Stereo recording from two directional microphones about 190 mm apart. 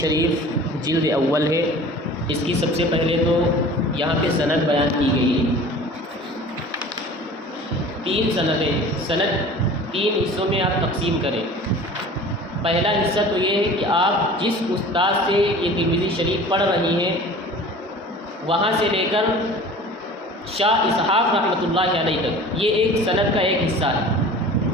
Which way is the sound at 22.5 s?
30° right (ahead or behind).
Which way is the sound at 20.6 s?
30° right (ahead or behind).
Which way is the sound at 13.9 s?
25° right (ahead or behind).